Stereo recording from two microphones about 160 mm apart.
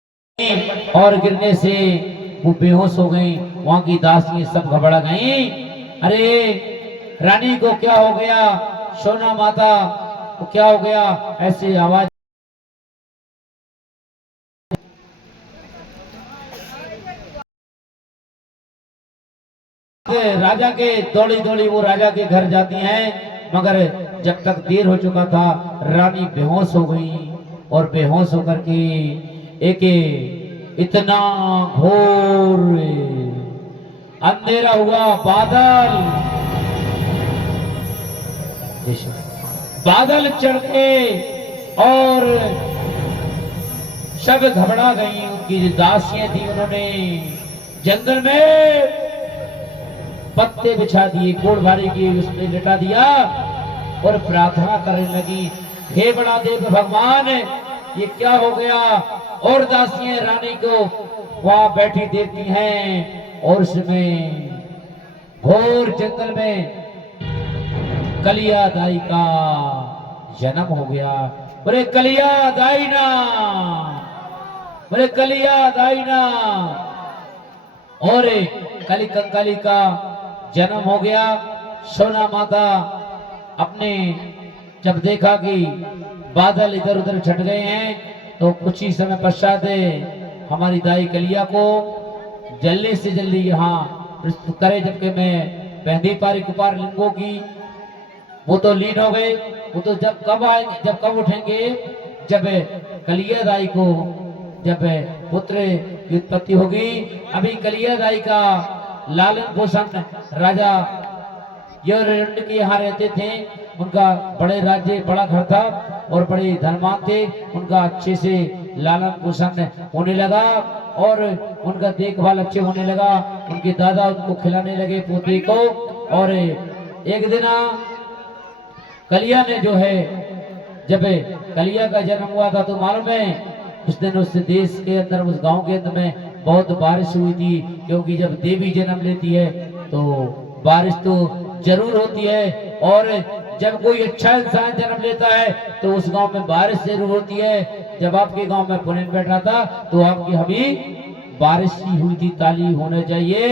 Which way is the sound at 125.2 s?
55° left (ahead or behind).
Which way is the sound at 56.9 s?
35° left (ahead or behind).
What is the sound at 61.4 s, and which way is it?
Speech, 35° left (ahead or behind).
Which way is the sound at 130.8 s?
35° left (ahead or behind).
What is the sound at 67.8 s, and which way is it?
A man's voice, 35° left (ahead or behind).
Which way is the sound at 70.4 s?
40° left (ahead or behind).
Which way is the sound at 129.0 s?
40° left (ahead or behind).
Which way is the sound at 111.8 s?
35° left (ahead or behind).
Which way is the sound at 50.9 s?
35° left (ahead or behind).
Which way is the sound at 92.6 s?
35° left (ahead or behind).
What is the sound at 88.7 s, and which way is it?
A man's voice, 40° left (ahead or behind).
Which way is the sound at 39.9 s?
35° left (ahead or behind).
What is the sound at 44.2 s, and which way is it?
Speech, 35° left (ahead or behind).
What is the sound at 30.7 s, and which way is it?
Speech, 35° left (ahead or behind).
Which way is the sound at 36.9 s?
35° left (ahead or behind).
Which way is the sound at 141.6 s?
35° left (ahead or behind).